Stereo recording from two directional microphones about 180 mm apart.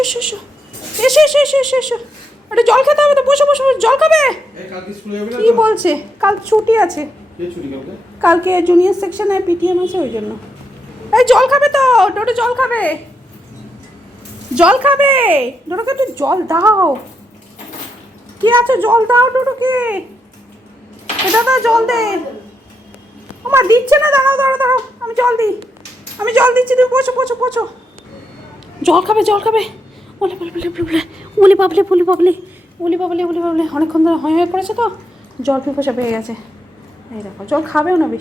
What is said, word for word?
এসো এসো এসো এসো এসো এসো এসো একটা জল খেতে হবে তো, বসো বসো জল খাবে। কি বলছে কাল ছুটি আছে, কালকে জুনিয়র সেকশনে পিটিএম আছে ওই জন্য। এই জল খাবে তো, ডোডো জল খাবে, জল খাবে, ডোডোকে একটু জল দাও। কি আছে জল দাও ডোডোকে, দাদা জল দে। আমার দিচ্ছে না, দাঁড়াও দাঁড়াও দাঁড়াও আমি জল দিই, আমি জল দিচ্ছি, তুমি বসো বসো বসো। জল খাবে জল খাবে। ওলে বলে বলে বলে উলি বাবলে উলি বাবলে উলি বাবলে উলি বাবলে অনেকক্ষণ ধরে হয়ে হয়ে পড়েছে তো জল পিপাসা পেয়ে গেছে। এই দেখো জল খাবেও না বেশি।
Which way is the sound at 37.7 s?
10° right (ahead or behind).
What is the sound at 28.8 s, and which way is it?
A woman's voice, centre (ahead or behind).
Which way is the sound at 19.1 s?
20° right (ahead or behind).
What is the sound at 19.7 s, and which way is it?
Babbling, 5° right (ahead or behind).